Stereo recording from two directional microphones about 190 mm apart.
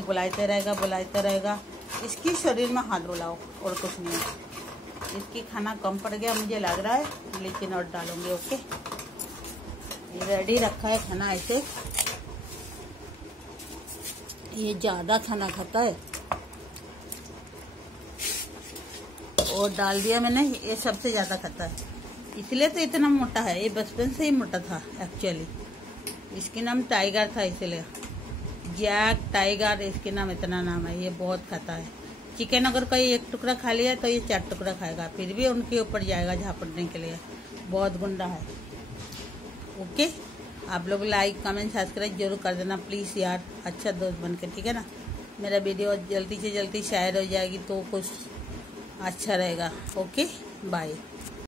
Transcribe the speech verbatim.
बुलाते रहेगा बुलाते रहेगा। इसकी शरीर में हाथ रुलाओ और कुछ नहीं। इसकी खाना कम पड़ गया मुझे लग रहा है, लेकिन और डालूंगी। ओके, रेडी रखा है खाना ऐसे। ये ज्यादा खाना खाता है और डाल दिया मैंने। ये सबसे ज्यादा खाता है, इसलिए तो इतना मोटा है। ये बचपन से ही मोटा था एक्चुअली। इसके नाम टाइगर था, इसलिए जैक टाइगर इसके नाम, इतना नाम है। ये बहुत खाता है। चिकन अगर कोई एक टुकड़ा खा लिया तो ये चार टुकड़ा खाएगा, फिर भी उनके ऊपर जाएगा झापड़ने के लिए। बहुत गुंडा है। ओके, आप लोग लाइक कमेंट सब्सक्राइब जरूर कर देना प्लीज़ यार, अच्छा दोस्त बनकर, ठीक है ना। मेरा वीडियो जल्दी से जल्दी शेयर हो जाएगी तो कुछ अच्छा रहेगा। Okay, bye.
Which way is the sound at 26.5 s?
5° right (ahead or behind).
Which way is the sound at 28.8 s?
5° right (ahead or behind).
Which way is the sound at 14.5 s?
25° right (ahead or behind).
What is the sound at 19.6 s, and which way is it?
A woman's voice, 5° right (ahead or behind).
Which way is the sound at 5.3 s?
5° left (ahead or behind).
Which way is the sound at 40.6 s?
Centre (ahead or behind).